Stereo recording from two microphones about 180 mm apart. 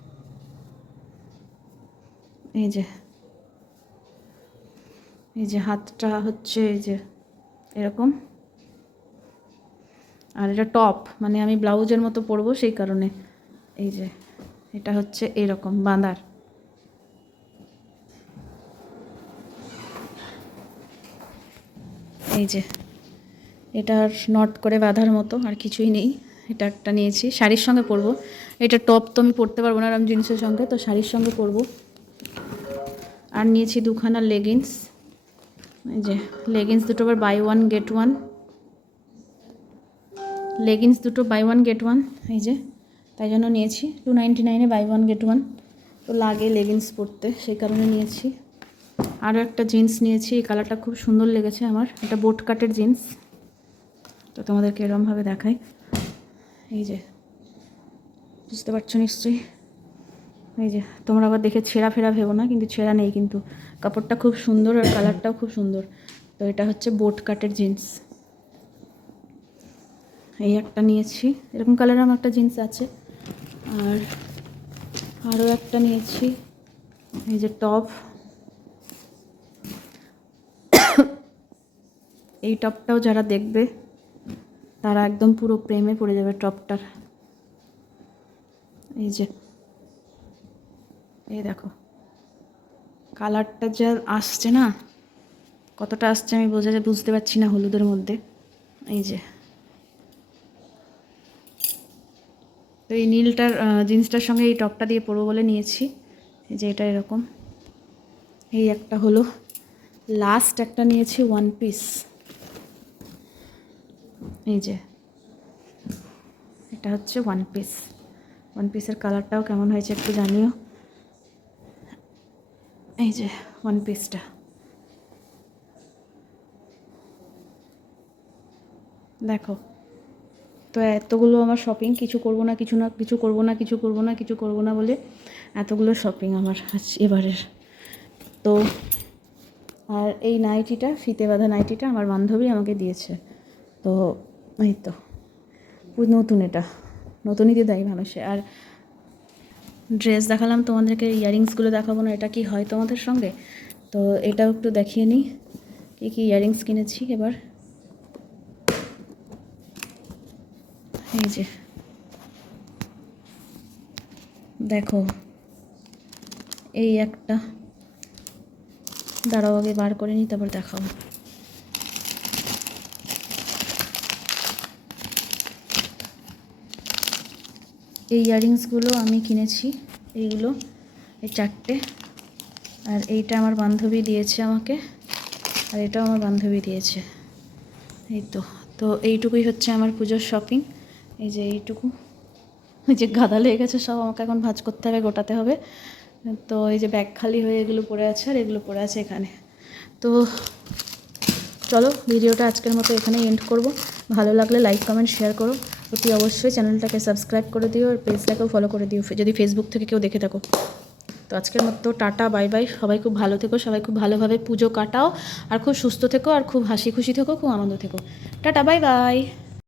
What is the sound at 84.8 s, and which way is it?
Speech, 15° left (ahead or behind).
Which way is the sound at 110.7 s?
35° left (ahead or behind).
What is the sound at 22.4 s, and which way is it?
A woman's voice, 5° left (ahead or behind).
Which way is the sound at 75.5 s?
30° left (ahead or behind).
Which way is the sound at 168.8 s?
20° right (ahead or behind).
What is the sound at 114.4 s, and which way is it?
Speech, 5° left (ahead or behind).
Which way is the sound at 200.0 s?
25° right (ahead or behind).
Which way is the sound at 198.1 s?
5° left (ahead or behind).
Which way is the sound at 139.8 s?
15° left (ahead or behind).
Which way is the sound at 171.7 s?
45° right (ahead or behind).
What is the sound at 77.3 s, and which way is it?
Speech, 5° left (ahead or behind).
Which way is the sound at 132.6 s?
15° right (ahead or behind).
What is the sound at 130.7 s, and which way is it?
Speech, centre (ahead or behind).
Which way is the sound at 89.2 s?
30° left (ahead or behind).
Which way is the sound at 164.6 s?
5° right (ahead or behind).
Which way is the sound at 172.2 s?
40° right (ahead or behind).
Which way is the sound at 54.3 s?
5° left (ahead or behind).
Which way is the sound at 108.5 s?
15° left (ahead or behind).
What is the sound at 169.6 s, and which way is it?
Speech, centre (ahead or behind).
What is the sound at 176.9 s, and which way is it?
Crushing, centre (ahead or behind).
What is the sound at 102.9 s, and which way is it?
Speech, centre (ahead or behind).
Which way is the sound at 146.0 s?
15° left (ahead or behind).